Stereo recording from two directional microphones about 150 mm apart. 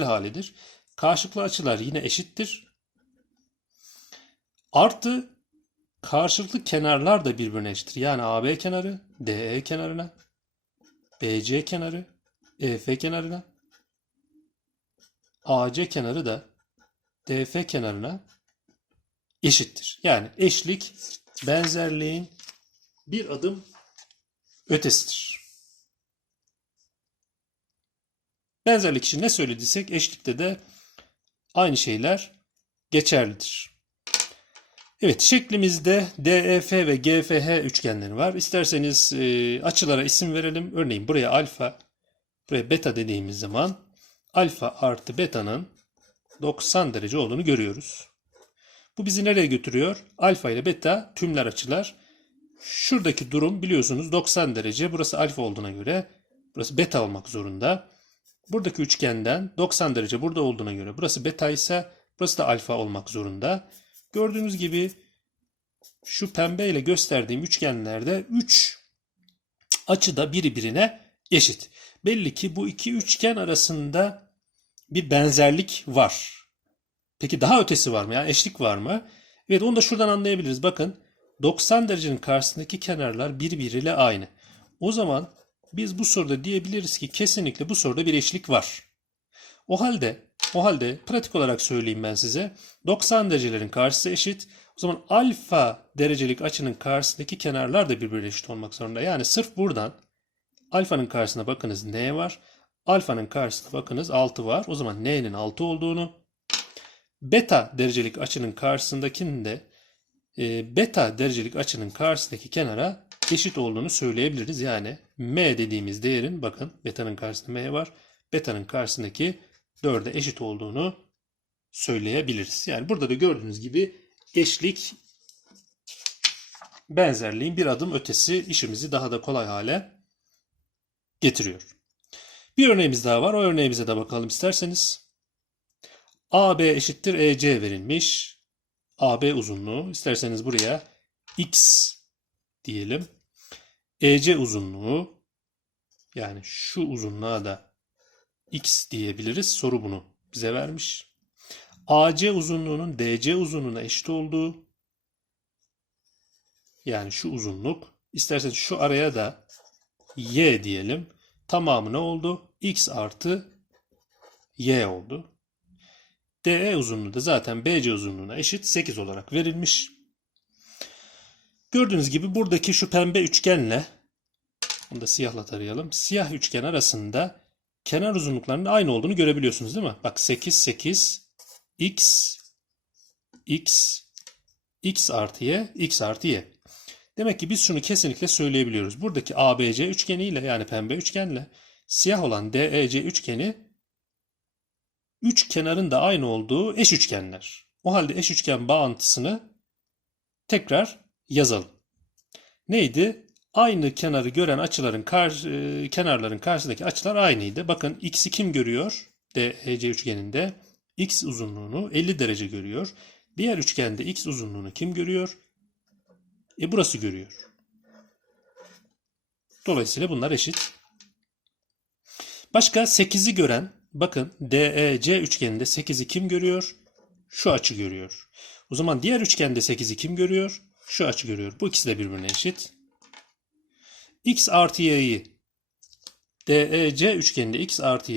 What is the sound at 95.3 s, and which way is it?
Speech, 40° left (ahead or behind).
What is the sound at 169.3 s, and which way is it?
Speech, 35° left (ahead or behind).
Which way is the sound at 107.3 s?
40° left (ahead or behind).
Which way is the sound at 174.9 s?
45° left (ahead or behind).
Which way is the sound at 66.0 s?
40° left (ahead or behind).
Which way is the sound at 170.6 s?
45° left (ahead or behind).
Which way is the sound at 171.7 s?
55° left (ahead or behind).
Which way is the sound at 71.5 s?
35° left (ahead or behind).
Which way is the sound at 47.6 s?
40° left (ahead or behind).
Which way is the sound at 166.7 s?
40° left (ahead or behind).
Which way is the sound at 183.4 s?
40° left (ahead or behind).